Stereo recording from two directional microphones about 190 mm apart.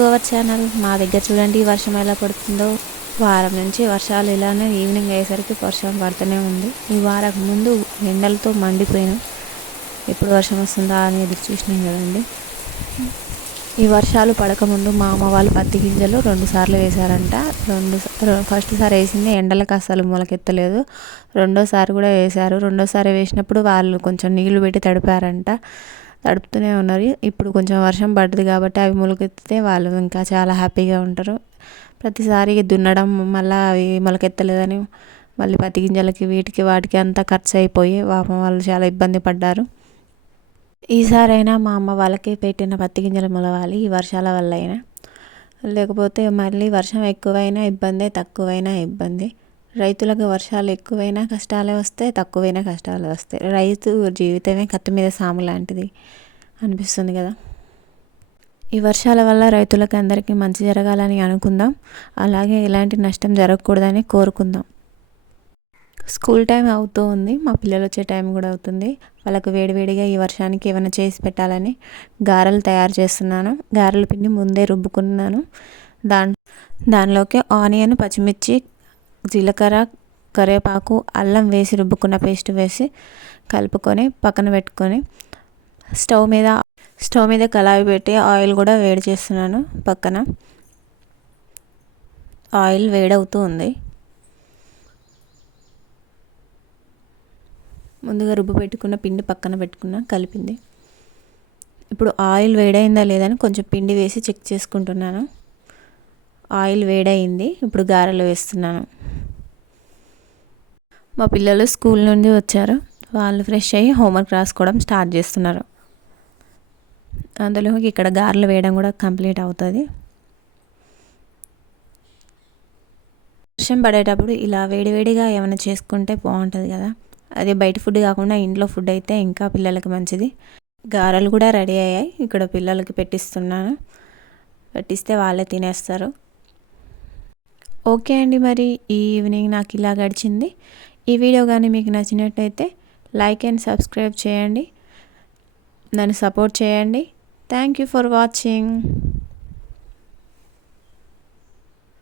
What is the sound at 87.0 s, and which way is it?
Speech, 45° right (ahead or behind).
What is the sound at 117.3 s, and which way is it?
A woman's voice, 50° right (ahead or behind).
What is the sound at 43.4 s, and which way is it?
A woman's voice, 45° right (ahead or behind).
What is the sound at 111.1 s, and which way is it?
A woman's voice, 50° right (ahead or behind).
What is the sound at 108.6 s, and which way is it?
Speech, 40° right (ahead or behind).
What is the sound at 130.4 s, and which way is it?
Speech, 50° right (ahead or behind).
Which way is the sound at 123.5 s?
50° right (ahead or behind).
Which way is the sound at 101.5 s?
45° right (ahead or behind).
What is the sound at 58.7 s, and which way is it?
A woman's voice, 55° right (ahead or behind).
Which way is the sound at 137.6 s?
45° right (ahead or behind).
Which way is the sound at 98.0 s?
45° right (ahead or behind).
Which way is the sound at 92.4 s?
50° right (ahead or behind).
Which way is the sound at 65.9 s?
50° right (ahead or behind).